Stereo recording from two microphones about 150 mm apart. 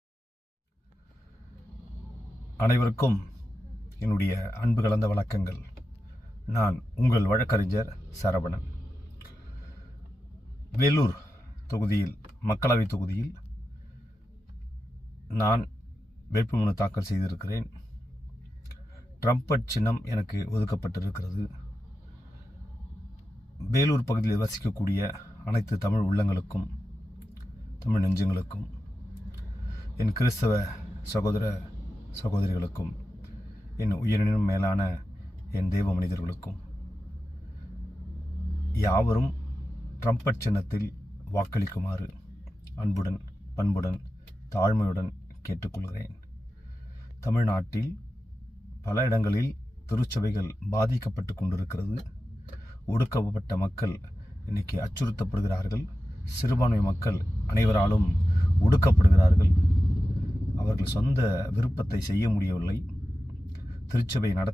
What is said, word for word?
அனைவருக்கும் என்னுடைய அன்பு கலந்த வணக்கங்கள். நான் உங்கள் வழக்கறிஞர் சரவணன். வேலூர் தொகுதியில், மக்களவை தொகுதியில் நான் வேட்புமனு தாக்கல் செய்திருக்கிறேன். ட்ரம்பட் சின்னம் எனக்கு ஒதுக்கப்பட்டிருக்கிறது. வேலூர் பகுதியில் வசிக்கக்கூடிய அனைத்து தமிழ் உள்ளங்களுக்கும், தமிழ் நெஞ்சங்களுக்கும், என் கிறிஸ்தவ சகோதர சகோதரிகளுக்கும், என் உயிரினும் மேலான என் தெய்வ மனிதர்களுக்கும், யாவரும் ட்ரம்பட் சின்னத்தில் வாக்களிக்குமாறு அன்புடன், பண்புடன், தாழ்மையுடன் கேட்டுக்கொள்கிறேன். தமிழ்நாட்டில் பல இடங்களில் திருச்சபைகள் பாதிக்கப்பட்டு கொண்டிருக்கிறது. ஒடுக்கப்பட்ட மக்கள் இன்னைக்கு அச்சுறுத்தப்படுகிறார்கள். சிறுபான்மை மக்கள் அனைவராலும் ஒடுக்கப்படுகிறார்கள். அவர்கள் சொந்த விருப்பத்தை செய்ய முடியவில்லை. திருச்சபை நட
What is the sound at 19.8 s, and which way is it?
Speech, 20° left (ahead or behind).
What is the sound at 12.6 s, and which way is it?
Speech, 20° left (ahead or behind).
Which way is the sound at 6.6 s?
20° left (ahead or behind).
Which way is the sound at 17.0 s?
20° left (ahead or behind).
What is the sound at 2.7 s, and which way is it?
Speech, 20° left (ahead or behind).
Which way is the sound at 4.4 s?
20° left (ahead or behind).